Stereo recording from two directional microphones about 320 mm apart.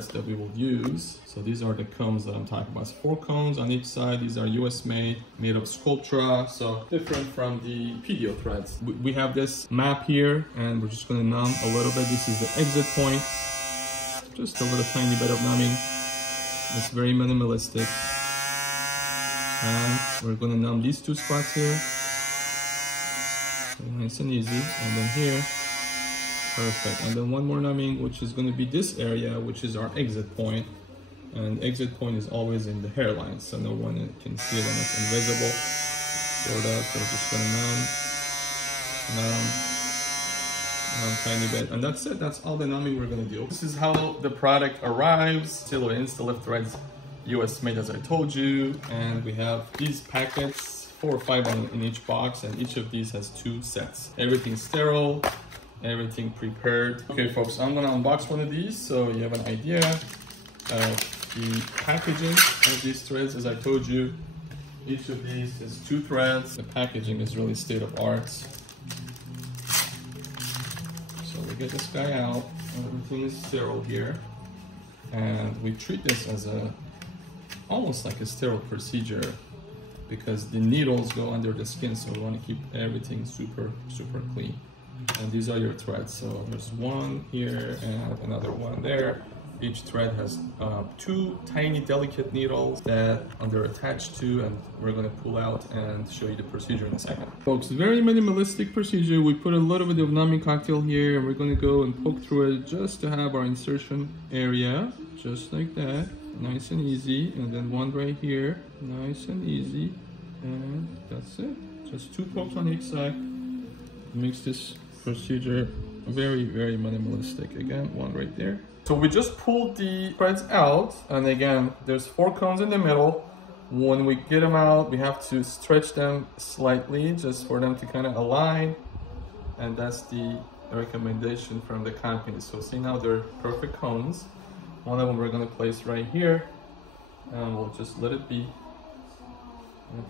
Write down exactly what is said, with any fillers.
that we will use. So these are the cones that I'm talking about. It's four cones on each side. These are U S made, made of Sculptra, so different from the P D O threads. We have this map here, and we're just going to numb a little bit. This is the exit point. Just a little tiny bit of numbing. It's very minimalistic. And we're going to numb these two spots here. So nice and easy. And then here. Perfect. And then one more numbing, which is going to be this area, which is our exit point. And exit point is always in the hairline, so no one can see it and it's invisible. Sort of. So we're just going to numb, numb, numb tiny bit. And that's it. That's all the numbing we're going to do. This is how the product arrives. Still with Instalift threads, U S made, as I told you. And we have these packets, four or five in, in each box, and each of these has two sets. Everything's sterile. Everything prepared. Okay, folks, I'm gonna unbox one of these so you have an idea of the packaging of these threads. As I told you, each of these is two threads. The packaging is really state of art. So we get this guy out. Everything is sterile here, and we treat this as a almost like a sterile procedure because the needles go under the skin, so we want to keep everything super super clean. And these are your threads. So there's one here and another one there. Each thread has uh, two tiny delicate needles that they're attached to, and we're going to pull out and show you the procedure in a second. Folks, very minimalistic procedure. We put a little bit of numbing cocktail here, and we're going to go and poke through it just to have our insertion area, just like that. Nice and easy. And then one right here, nice and easy. And that's it. Just two pokes on each side. Makes this procedure very, very minimalistic. Again, one right there. So we just pulled the threads out, and again, there's four cones in the middle. When we get them out, we have to stretch them slightly just for them to kind of align, and that's the recommendation from the company. So see, now they're perfect cones. One of them we're going to place right here, and we'll just let it be.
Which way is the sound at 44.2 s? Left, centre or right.
Centre.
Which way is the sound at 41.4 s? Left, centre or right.
Left.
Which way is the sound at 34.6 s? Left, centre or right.
Left.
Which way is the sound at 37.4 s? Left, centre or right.
Left.